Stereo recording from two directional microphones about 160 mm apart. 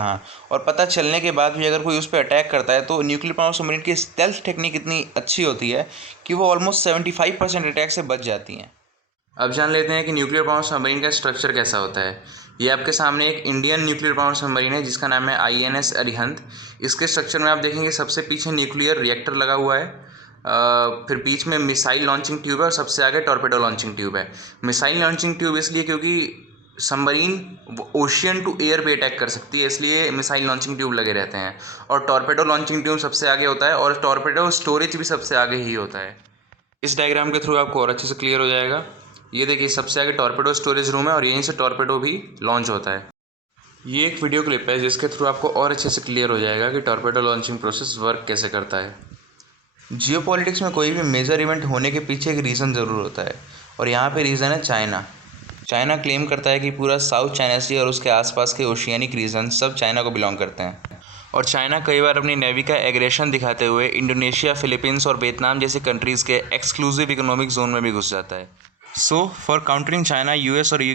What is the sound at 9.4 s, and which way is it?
Speech, 30° right (ahead or behind).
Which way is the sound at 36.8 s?
45° right (ahead or behind).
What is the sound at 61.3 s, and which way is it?
A man's voice, 50° right (ahead or behind).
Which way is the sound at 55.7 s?
45° right (ahead or behind).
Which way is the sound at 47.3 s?
30° right (ahead or behind).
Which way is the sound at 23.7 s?
25° right (ahead or behind).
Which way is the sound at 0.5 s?
40° right (ahead or behind).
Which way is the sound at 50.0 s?
35° right (ahead or behind).